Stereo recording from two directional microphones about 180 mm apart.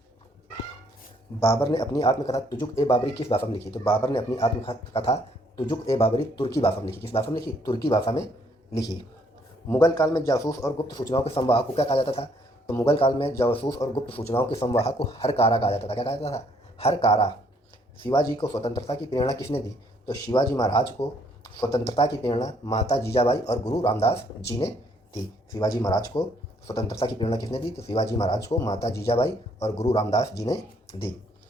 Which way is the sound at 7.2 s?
20° left (ahead or behind).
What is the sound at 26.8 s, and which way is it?
Speech, 35° left (ahead or behind).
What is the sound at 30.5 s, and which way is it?
Speech, 25° left (ahead or behind).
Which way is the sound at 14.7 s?
35° left (ahead or behind).